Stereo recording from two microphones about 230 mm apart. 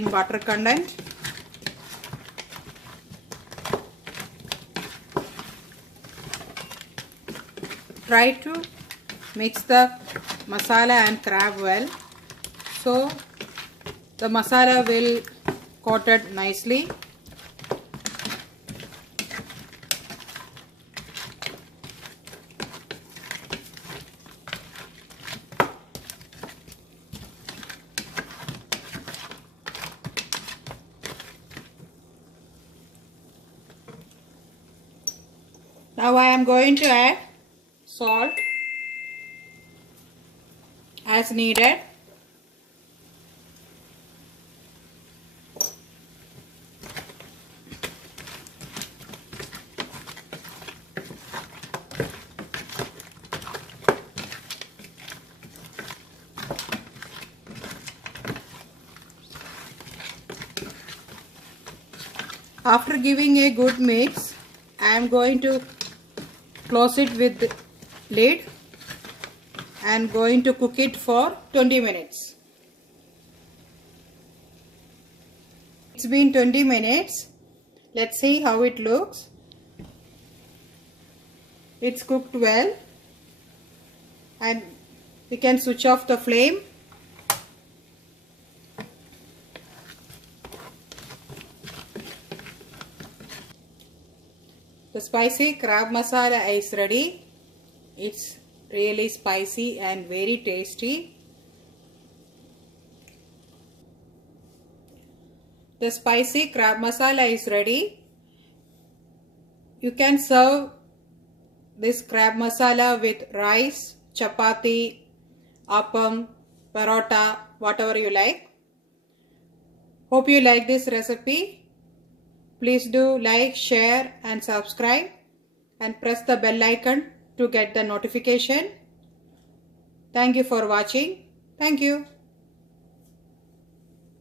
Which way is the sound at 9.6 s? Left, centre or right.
Centre.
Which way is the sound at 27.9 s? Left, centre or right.
Centre.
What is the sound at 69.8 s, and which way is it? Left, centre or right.
Speech, centre.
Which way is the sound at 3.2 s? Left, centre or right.
Centre.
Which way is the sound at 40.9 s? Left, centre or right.
Right.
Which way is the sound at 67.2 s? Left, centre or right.
Centre.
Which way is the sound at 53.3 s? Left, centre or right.
Centre.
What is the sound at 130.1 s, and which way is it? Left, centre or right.
Speech, right.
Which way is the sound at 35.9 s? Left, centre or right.
Right.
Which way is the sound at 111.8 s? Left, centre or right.
Right.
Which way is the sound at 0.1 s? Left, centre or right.
Centre.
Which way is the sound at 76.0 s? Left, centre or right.
Centre.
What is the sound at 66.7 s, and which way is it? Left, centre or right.
Speech, centre.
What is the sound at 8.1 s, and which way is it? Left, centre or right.
Speech, centre.